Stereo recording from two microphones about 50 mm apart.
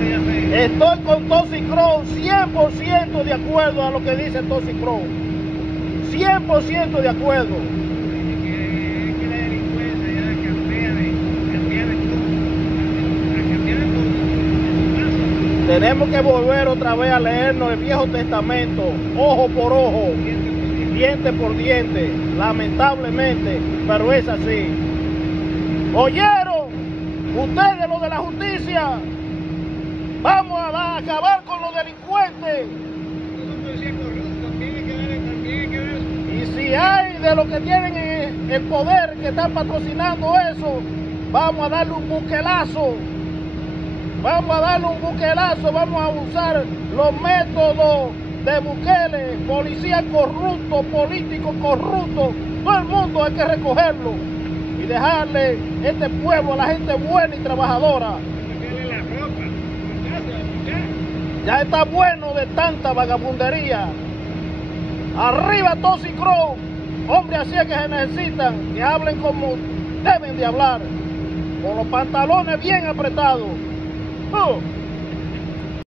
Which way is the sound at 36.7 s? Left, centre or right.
Centre.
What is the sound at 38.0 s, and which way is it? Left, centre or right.
A man's voice, left.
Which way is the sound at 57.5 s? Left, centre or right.
Centre.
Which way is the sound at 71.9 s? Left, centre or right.
Left.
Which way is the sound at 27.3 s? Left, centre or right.
Centre.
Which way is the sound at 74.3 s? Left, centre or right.
Left.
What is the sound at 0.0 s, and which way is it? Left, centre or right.
Speech, left.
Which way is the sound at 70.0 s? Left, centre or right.
Centre.